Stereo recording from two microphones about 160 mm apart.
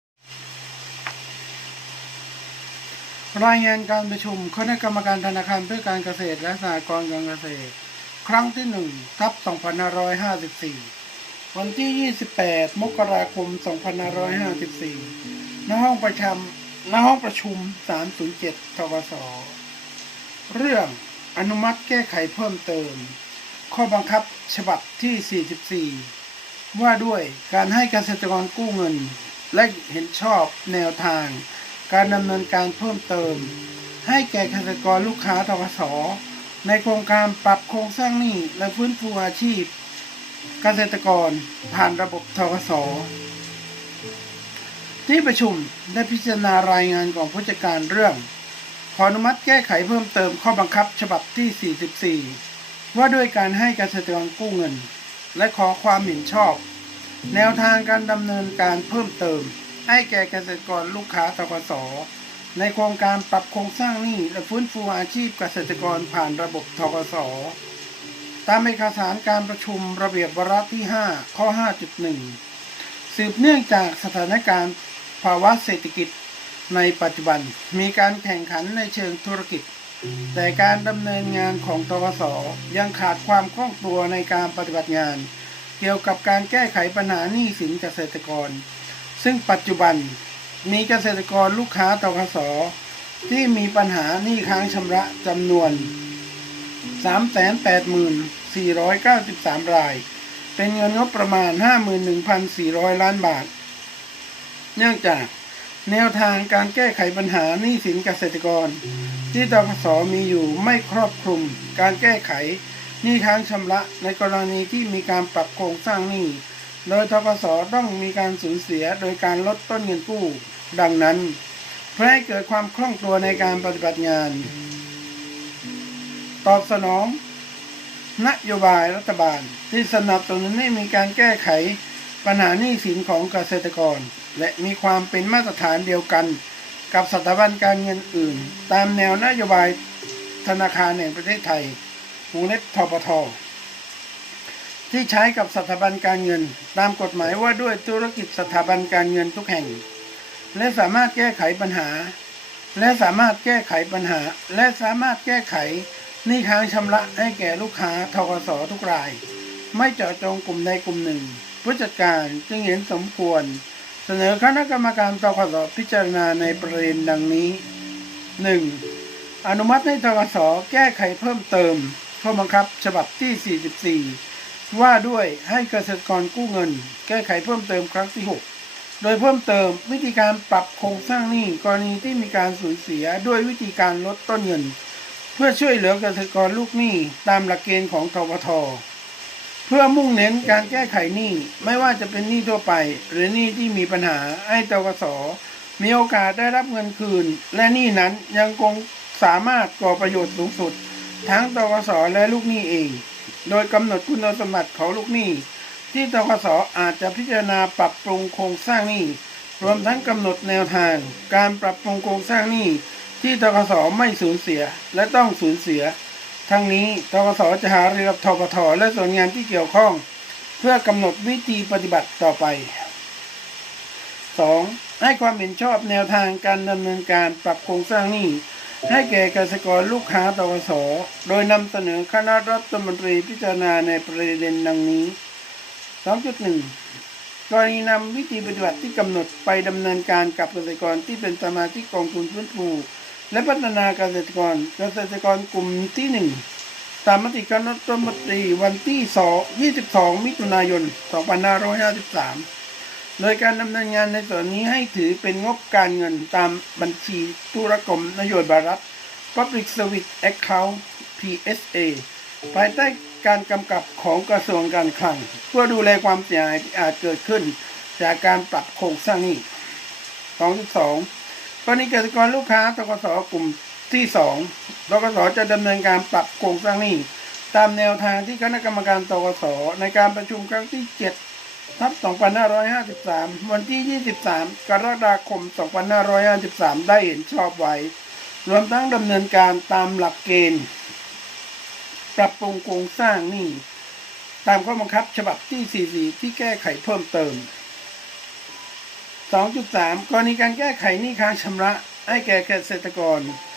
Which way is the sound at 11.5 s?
10° left (ahead or behind).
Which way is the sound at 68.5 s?
20° left (ahead or behind).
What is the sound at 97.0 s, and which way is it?
Speech, 15° left (ahead or behind).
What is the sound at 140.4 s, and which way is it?
Speech, 15° left (ahead or behind).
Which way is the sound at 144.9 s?
15° left (ahead or behind).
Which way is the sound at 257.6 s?
10° left (ahead or behind).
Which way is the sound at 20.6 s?
15° left (ahead or behind).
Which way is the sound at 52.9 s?
15° left (ahead or behind).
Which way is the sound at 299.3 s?
10° left (ahead or behind).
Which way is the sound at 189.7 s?
10° left (ahead or behind).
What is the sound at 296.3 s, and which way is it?
Speech, 15° left (ahead or behind).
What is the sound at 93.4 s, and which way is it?
Speech, 15° left (ahead or behind).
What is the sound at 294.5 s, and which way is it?
Speech, 15° left (ahead or behind).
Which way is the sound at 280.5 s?
10° left (ahead or behind).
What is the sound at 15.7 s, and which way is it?
Speech, 15° left (ahead or behind).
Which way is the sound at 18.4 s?
15° left (ahead or behind).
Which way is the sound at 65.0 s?
15° left (ahead or behind).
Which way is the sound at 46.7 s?
20° left (ahead or behind).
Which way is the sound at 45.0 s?
15° left (ahead or behind).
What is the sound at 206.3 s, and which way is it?
Speech, 10° left (ahead or behind).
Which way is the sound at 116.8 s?
15° left (ahead or behind).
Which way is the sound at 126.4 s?
20° left (ahead or behind).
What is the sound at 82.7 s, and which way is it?
Speech, 15° left (ahead or behind).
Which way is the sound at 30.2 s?
15° left (ahead or behind).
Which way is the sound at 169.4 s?
10° left (ahead or behind).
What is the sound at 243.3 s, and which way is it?
Speech, 15° left (ahead or behind).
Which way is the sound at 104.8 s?
15° left (ahead or behind).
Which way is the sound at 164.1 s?
15° left (ahead or behind).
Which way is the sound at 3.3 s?
15° left (ahead or behind).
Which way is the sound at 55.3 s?
20° left (ahead or behind).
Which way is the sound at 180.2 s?
Centre (ahead or behind).